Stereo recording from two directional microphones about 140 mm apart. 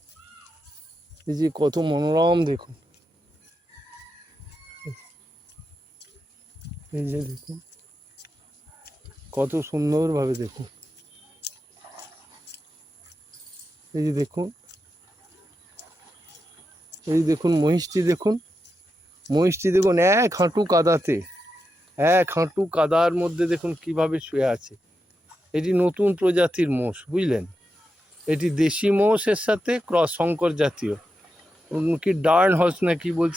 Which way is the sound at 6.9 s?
15° right (ahead or behind).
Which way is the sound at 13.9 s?
25° right (ahead or behind).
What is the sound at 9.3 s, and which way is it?
Speech, 15° right (ahead or behind).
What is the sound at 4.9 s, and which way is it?
Cat, 15° right (ahead or behind).